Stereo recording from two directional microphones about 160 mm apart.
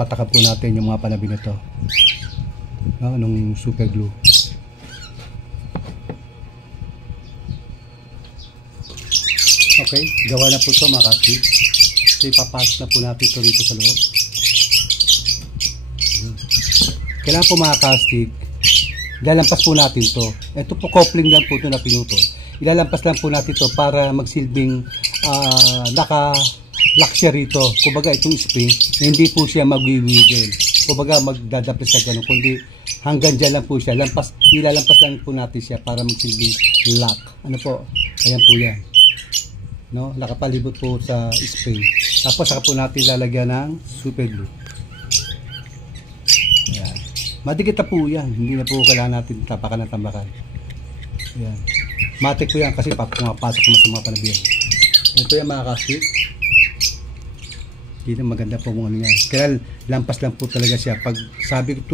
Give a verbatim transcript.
Tatakap po natin yung mga panabi na to no, nung super glue. Okay, gawa na po ito mga kasi. So ipapass na po natin ito rito sa loob. Kailangan po mga kastig, ilalampas po natin ito. Ito po coupling lang po ito na pinutol. Ilalampas lang po natin ito para magsilbing uh, naka-lock siya rito. Kumbaga itong spring, hindi po siya magwiwigil. Kumbaga magdadapis sa ganun. Kundi hanggang dyan lang po siya. Lampas, ilalampas lang po natin siya para magsilbing lock. Ano po? Ayan po yan. No, nakapalibot po sa spring. Tapos saka po natin lalagyan ng super glue. Ayan. Madikit na po yan. Hindi na po kailangan natin tapakan ng tambakan. Ayan. Matik po yan kasi pumapasok naman sa mga panabiyan. Ayan po yan mga kastik. Dito maganda po mga ano yan. Kaya lampas lang po talaga siya. Pag sabi ko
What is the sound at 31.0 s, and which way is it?
Speech, 25° left (ahead or behind).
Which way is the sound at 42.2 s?
20° left (ahead or behind).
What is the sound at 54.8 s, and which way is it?
Bird, 50° left (ahead or behind).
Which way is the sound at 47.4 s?
20° left (ahead or behind).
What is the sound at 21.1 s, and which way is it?
Speech, 25° left (ahead or behind).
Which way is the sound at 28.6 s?
45° left (ahead or behind).